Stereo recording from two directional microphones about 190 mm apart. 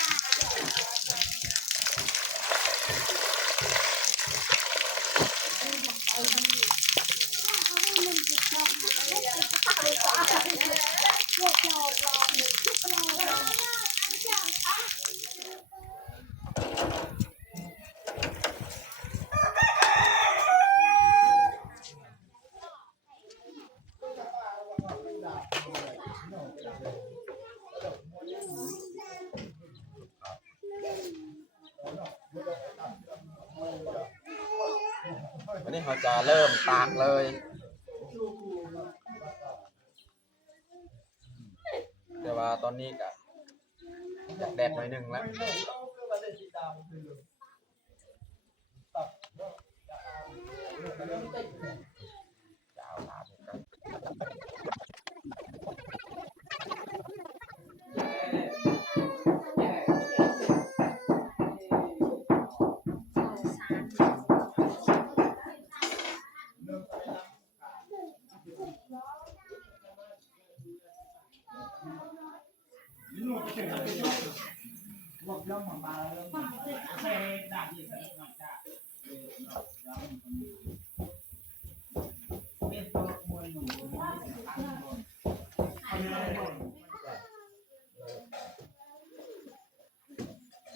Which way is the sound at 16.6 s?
25° left (ahead or behind).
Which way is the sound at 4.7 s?
10° right (ahead or behind).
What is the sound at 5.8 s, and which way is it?
Water, 35° right (ahead or behind).